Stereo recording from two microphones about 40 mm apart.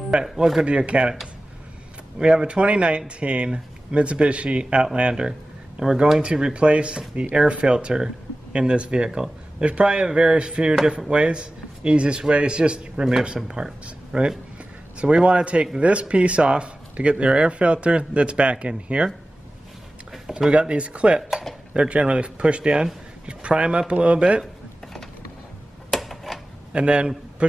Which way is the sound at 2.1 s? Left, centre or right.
Right.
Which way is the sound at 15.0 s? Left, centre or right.
Right.